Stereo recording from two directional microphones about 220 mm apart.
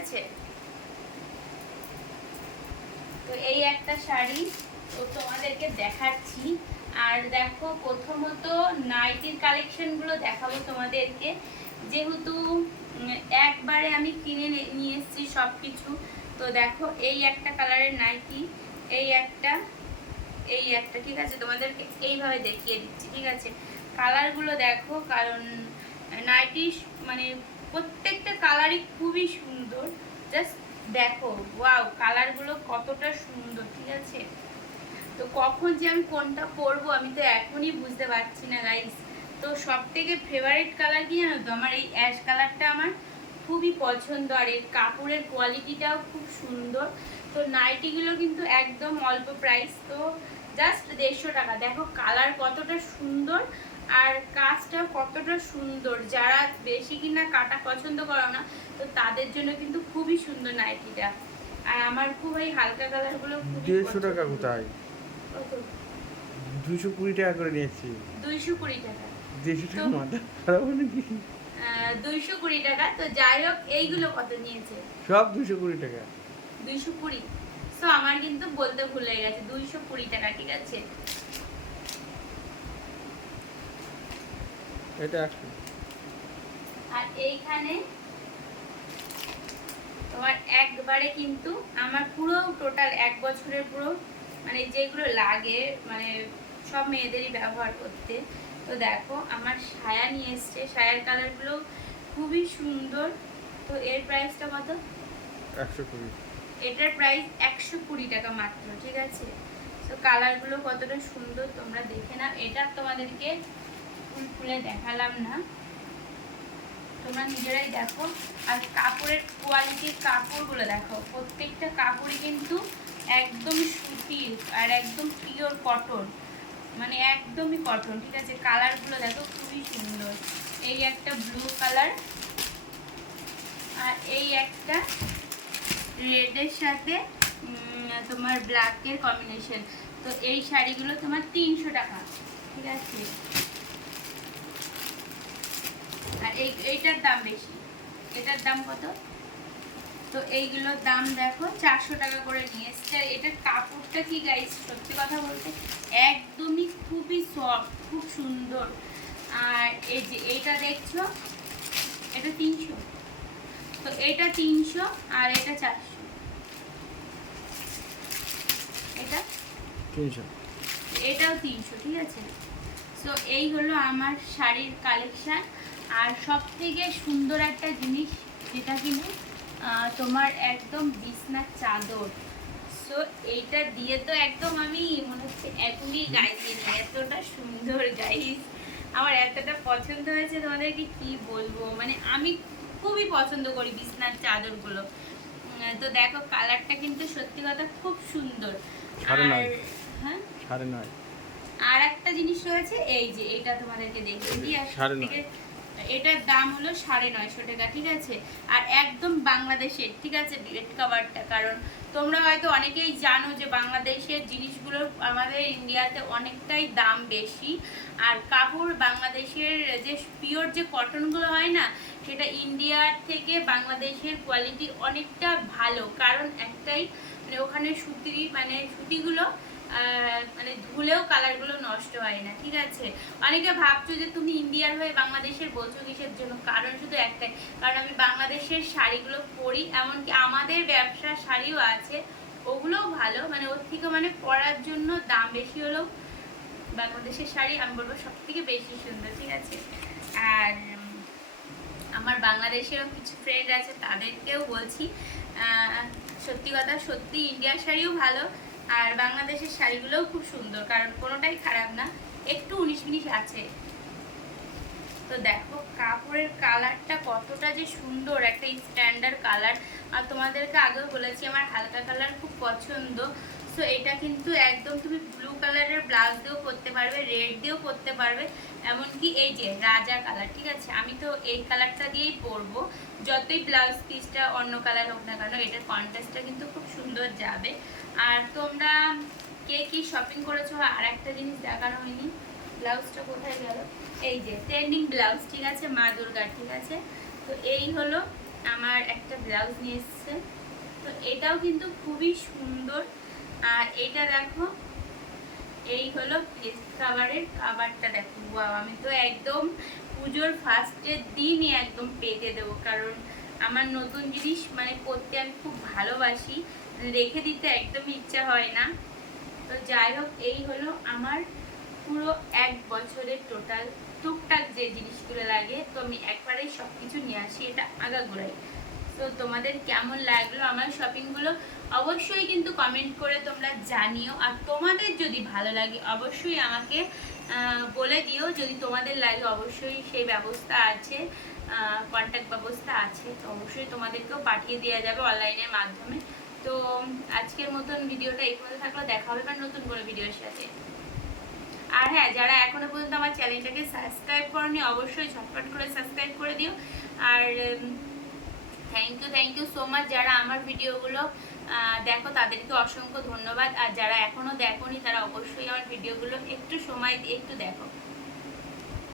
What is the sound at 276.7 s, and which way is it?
A woman's voice, 10° right (ahead or behind).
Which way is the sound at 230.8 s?
10° right (ahead or behind).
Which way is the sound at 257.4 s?
10° right (ahead or behind).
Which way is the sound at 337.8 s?
10° right (ahead or behind).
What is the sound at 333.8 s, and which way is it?
A woman's voice, 10° right (ahead or behind).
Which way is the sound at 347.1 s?
10° right (ahead or behind).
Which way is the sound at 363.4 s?
10° right (ahead or behind).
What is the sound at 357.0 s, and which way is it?
A woman's voice, 10° right (ahead or behind).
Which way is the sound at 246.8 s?
10° right (ahead or behind).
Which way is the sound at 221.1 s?
10° right (ahead or behind).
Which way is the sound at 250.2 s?
10° right (ahead or behind).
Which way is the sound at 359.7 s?
10° right (ahead or behind).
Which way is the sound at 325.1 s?
15° right (ahead or behind).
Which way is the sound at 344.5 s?
10° right (ahead or behind).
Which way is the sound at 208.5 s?
20° right (ahead or behind).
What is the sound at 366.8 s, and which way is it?
A woman's voice, 10° right (ahead or behind).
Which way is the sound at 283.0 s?
10° right (ahead or behind).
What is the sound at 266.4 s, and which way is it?
A woman's voice, 15° right (ahead or behind).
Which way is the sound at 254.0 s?
10° right (ahead or behind).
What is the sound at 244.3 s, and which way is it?
A woman's voice, 10° right (ahead or behind).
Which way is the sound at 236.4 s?
10° right (ahead or behind).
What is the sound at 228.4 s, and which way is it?
A woman's voice, 10° right (ahead or behind).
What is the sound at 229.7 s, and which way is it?
A woman's voice, 10° right (ahead or behind).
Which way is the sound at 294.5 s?
15° right (ahead or behind).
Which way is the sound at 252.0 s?
10° right (ahead or behind).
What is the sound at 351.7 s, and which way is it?
A woman's voice, 15° right (ahead or behind).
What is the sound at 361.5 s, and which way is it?
A woman's voice, 10° right (ahead or behind).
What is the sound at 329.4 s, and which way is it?
A woman's voice, 10° right (ahead or behind).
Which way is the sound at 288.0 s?
10° right (ahead or behind).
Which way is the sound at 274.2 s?
15° right (ahead or behind).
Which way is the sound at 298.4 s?
10° right (ahead or behind).